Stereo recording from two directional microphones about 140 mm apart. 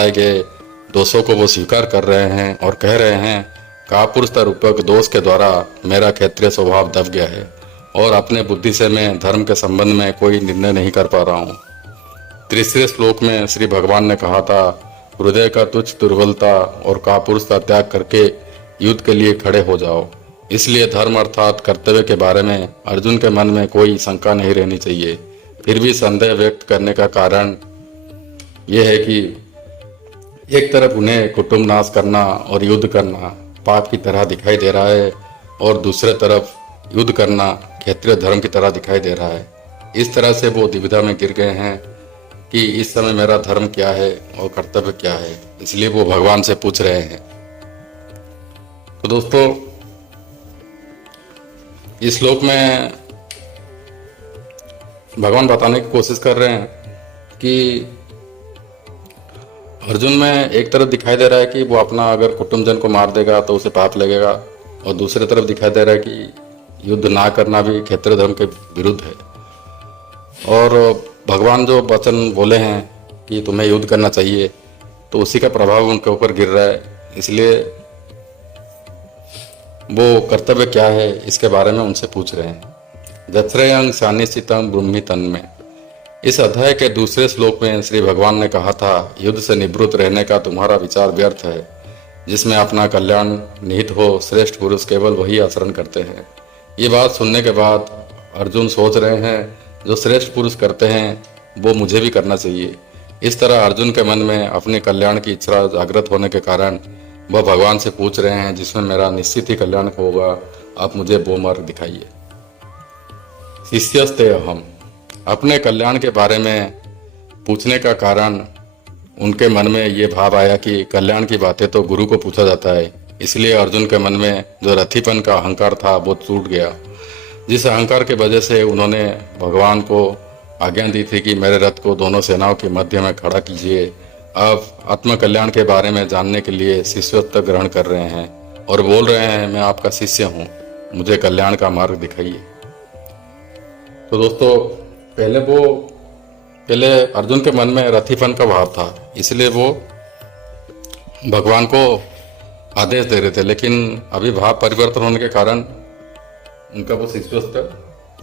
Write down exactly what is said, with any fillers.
गए दोषों को वो स्वीकार कर रहे हैं और कह रहे हैं कापुरुषता रूपक दोष के द्वारा मेरा क्षत्रिय स्वभाव दब गया है और अपने बुद्धि से मैं धर्म के संबंध में कोई निर्णय नहीं कर पा रहा हूँ। तीसरे श्लोक में श्री भगवान ने कहा था, हृदय का तुच्छ दुर्बलता और कापुरुषता त्याग करके युद्ध के लिए खड़े हो जाओ। इसलिए धर्म अर्थात कर्तव्य के बारे में अर्जुन के मन में कोई शंका नहीं रहनी चाहिए। फिर भी संदेह व्यक्त करने का कारण यह है कि एक तरफ उन्हें कुटुंब नाश करना और युद्ध करना पाप की तरह दिखाई दे रहा है और दूसरे तरफ युद्ध करना क्षत्रिय धर्म की तरह दिखाई दे रहा है। इस तरह से वो दुविधा में गिर गए हैं कि इस समय मेरा धर्म क्या है और कर्तव्य क्या है। इसलिए वो भगवान से पूछ रहे हैं। तो दोस्तों, इस श्लोक में भगवान बताने की कोशिश कर रहे हैं कि अर्जुन में एक तरफ दिखाई दे रहा है कि वो अपना अगर कुटुंबजन को मार देगा तो उसे पाप लगेगा, और दूसरी तरफ दिखाई दे रहा है कि युद्ध ना करना भी क्षत्रिय धर्म के विरुद्ध है। और भगवान जो वचन बोले हैं कि तुम्हें युद्ध करना चाहिए, तो उसी का प्रभाव उनके ऊपर गिर रहा है। इसलिए वो कर्तव्य क्या है इसके बारे में उनसे पूछ रहे हैं। जत्रयं सानिश्चितं ब्रूहि तन्मे। इस अध्याय के दूसरे श्लोक में श्री भगवान ने कहा था, युद्ध से निवृत्त रहने का तुम्हारा विचार व्यर्थ है। जिसमें अपना कल्याण निहित हो श्रेष्ठ पुरुष केवल वही आचरण करते हैं। ये बात सुनने के बाद अर्जुन सोच रहे हैं, जो श्रेष्ठ पुरुष करते हैं वो मुझे भी करना चाहिए। इस तरह अर्जुन के मन में अपने कल्याण की इच्छा जागृत होने के कारण वह भगवान से पूछ रहे हैं, जिसमें मेरा निश्चित ही कल्याण होगा, आप मुझे वो मार्ग दिखाइए। शिष्यस्ते अहम्। अपने कल्याण के बारे में पूछने का कारण उनके मन में ये भाव आया कि कल्याण की बातें तो गुरु को पूछा जाता है। इसलिए अर्जुन के मन में जो रथिपन का अहंकार था वो टूट गया, जिस अहंकार के वजह से उन्होंने भगवान को आज्ञा दी थी कि मेरे रथ को दोनों सेनाओं के मध्य में खड़ा कीजिए। अब आत्मकल्याण के बारे में जानने के लिए शिष्यत्व ग्रहण कर रहे हैं और बोल रहे हैं, मैं आपका शिष्य हूँ, मुझे कल्याण का मार्ग दिखाइए। तो दोस्तों, पहले वो पहले अर्जुन के मन में रथिपन का भाव था, इसलिए वो भगवान को आदेश दे रहे थे। लेकिन अभी भाव परिवर्तन होने के कारण उनका वो शिष्यत्व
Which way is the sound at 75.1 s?
70° right (ahead or behind).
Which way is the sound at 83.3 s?
60° right (ahead or behind).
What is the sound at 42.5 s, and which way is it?
A man's voice, 90° right.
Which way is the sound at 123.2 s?
90° right.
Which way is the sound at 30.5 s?
60° right (ahead or behind).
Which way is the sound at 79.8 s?
70° right (ahead or behind).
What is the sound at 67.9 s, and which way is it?
A man's voice, 50° right (ahead or behind).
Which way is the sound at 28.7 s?
85° right.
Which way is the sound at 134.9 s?
90° right.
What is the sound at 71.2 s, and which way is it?
Speech, 60° right (ahead or behind).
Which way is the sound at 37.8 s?
90° right.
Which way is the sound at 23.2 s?
90° right.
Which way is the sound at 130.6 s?
90° right.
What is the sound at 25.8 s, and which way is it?
A man's voice, 90° right.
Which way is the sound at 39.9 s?
90° right.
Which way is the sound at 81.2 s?
45° right (ahead or behind).